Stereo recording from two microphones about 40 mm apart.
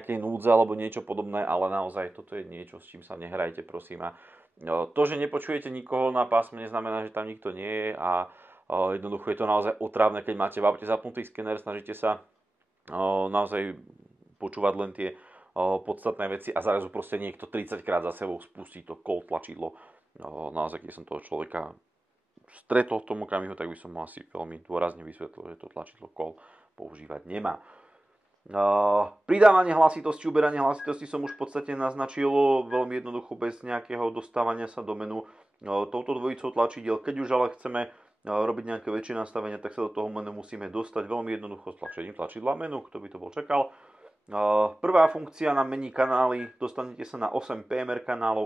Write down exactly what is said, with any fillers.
nejakej núdze alebo niečo podobné, ale naozaj toto je niečo, s čím sa nehrajte, prosím. A to, že nepočujete nikoho na pásme, neznamená, že tam nikto nie je a jednoducho je to naozaj otrávne, keď máte v aute zapnutý skener, snažíte sa naozaj počúvať len tie podstatné veci a zrazu proste niekto tridsaťkrát za sebou spustí to call tlačidlo. Naozaj, keď som toho človeka stretol v tom okamihu, tak by som mu asi veľmi dôrazne vysvetlil, že to tlačidlo call používať nemá. Pridávanie hlasitosti, uberanie hlasitosti som už v podstate naznačil veľmi jednoducho bez nejakého dostávania sa do menu touto dvojicou tlačidiel. Keď už ale chceme robiť nejaké väčšie nastavenia, tak sa do toho menu musíme dostať veľmi jednoducho stlačením tlačidla menu, kto by to bol čakal. Prvá funkcia nám mení kanály, dostanete sa na osem pé em er kanálov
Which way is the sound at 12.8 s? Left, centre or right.
Right.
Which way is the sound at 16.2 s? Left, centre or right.
Right.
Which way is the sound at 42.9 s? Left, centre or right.
Right.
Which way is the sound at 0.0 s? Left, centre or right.
Right.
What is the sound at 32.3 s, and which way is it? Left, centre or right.
Speech, right.